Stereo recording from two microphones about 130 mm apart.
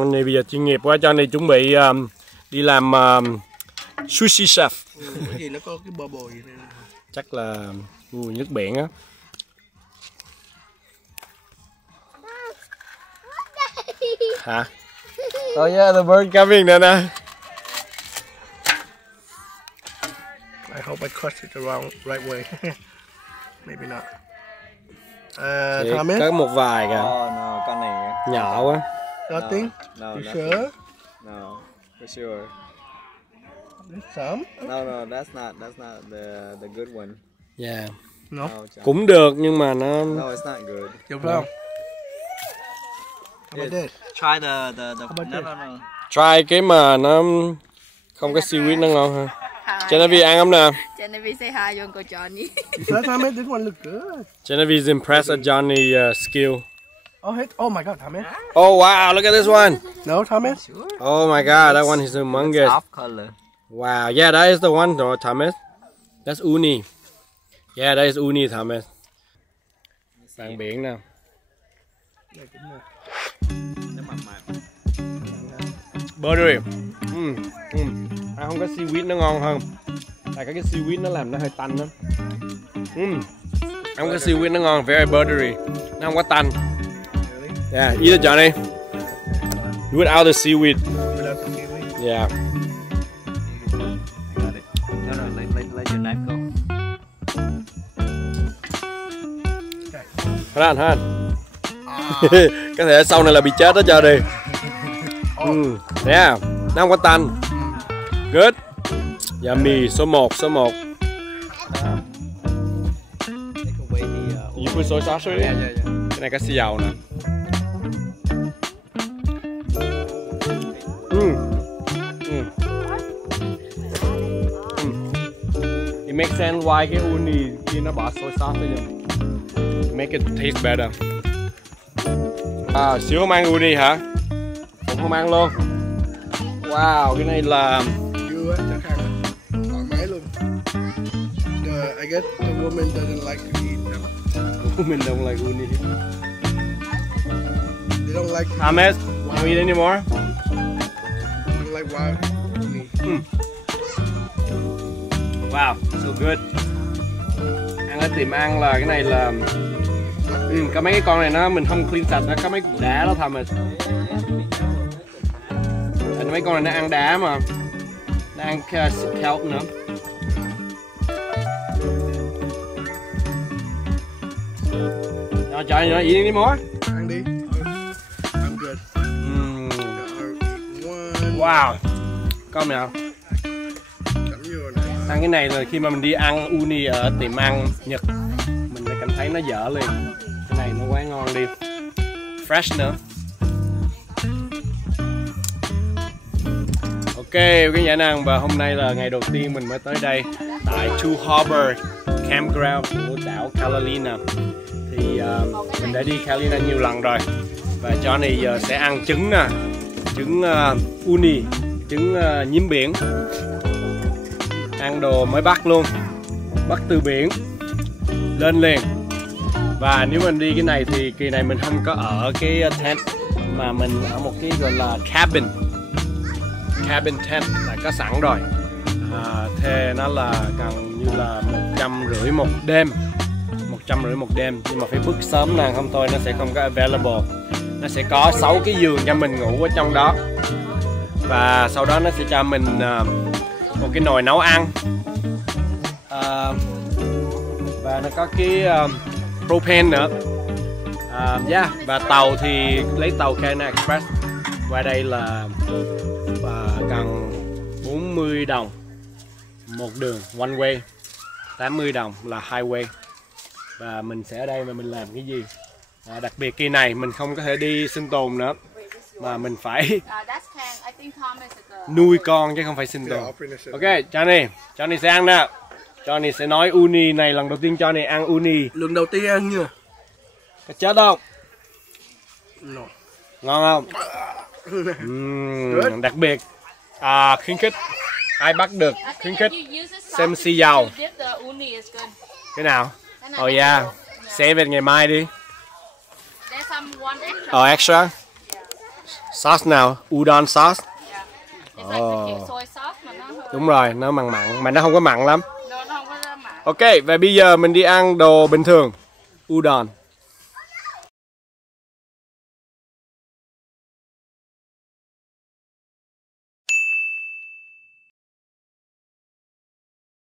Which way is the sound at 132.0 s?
Centre (ahead or behind).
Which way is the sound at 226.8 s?
Centre (ahead or behind).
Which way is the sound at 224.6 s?
20° left (ahead or behind).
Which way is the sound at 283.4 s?
20° left (ahead or behind).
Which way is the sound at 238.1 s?
15° left (ahead or behind).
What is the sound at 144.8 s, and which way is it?
Speech, centre (ahead or behind).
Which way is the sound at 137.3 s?
Centre (ahead or behind).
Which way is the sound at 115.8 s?
Centre (ahead or behind).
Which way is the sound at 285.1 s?
15° left (ahead or behind).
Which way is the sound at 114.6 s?
Centre (ahead or behind).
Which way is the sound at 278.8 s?
Centre (ahead or behind).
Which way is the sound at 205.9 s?
5° left (ahead or behind).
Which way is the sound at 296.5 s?
Centre (ahead or behind).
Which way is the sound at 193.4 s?
Centre (ahead or behind).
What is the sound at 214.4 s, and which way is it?
Speech, 5° left (ahead or behind).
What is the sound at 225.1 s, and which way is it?
Speech, centre (ahead or behind).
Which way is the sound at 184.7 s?
Centre (ahead or behind).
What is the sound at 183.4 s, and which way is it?
Music, centre (ahead or behind).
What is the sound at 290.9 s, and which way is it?
A woman's voice, 25° right (ahead or behind).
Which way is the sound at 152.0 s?
Centre (ahead or behind).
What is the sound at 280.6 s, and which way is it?
Speech, 15° left (ahead or behind).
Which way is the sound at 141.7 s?
5° right (ahead or behind).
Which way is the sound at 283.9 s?
Centre (ahead or behind).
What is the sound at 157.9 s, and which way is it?
Speech, 5° left (ahead or behind).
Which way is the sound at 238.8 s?
Centre (ahead or behind).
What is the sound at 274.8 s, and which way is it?
Speech, 5° left (ahead or behind).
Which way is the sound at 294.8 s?
30° left (ahead or behind).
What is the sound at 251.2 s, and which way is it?
Music, centre (ahead or behind).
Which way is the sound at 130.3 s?
Centre (ahead or behind).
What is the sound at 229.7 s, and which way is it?
Music, centre (ahead or behind).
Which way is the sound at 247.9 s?
Centre (ahead or behind).